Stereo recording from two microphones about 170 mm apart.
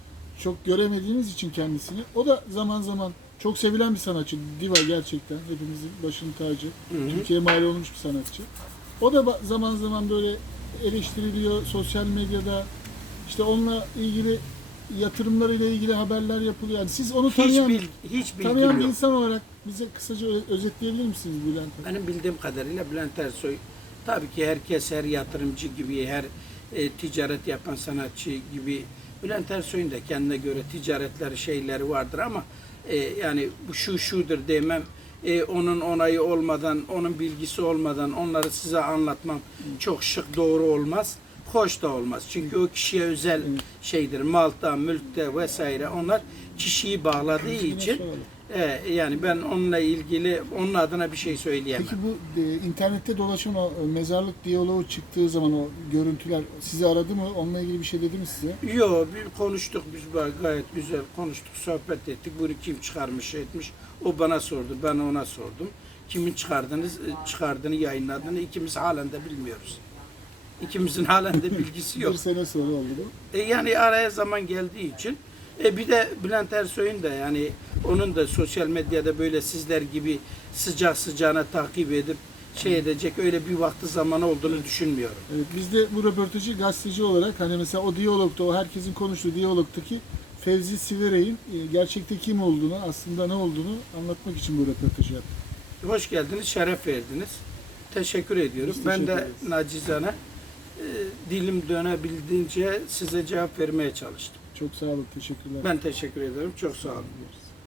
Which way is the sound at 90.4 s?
40° left (ahead or behind).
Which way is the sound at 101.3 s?
5° left (ahead or behind).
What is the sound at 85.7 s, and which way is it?
Speech, 35° left (ahead or behind).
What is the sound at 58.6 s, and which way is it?
A man's voice, 5° left (ahead or behind).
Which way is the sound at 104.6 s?
40° left (ahead or behind).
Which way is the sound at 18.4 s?
40° left (ahead or behind).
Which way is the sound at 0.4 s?
40° left (ahead or behind).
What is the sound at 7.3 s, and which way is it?
A man's voice, 45° left (ahead or behind).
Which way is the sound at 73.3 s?
5° left (ahead or behind).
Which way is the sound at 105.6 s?
5° left (ahead or behind).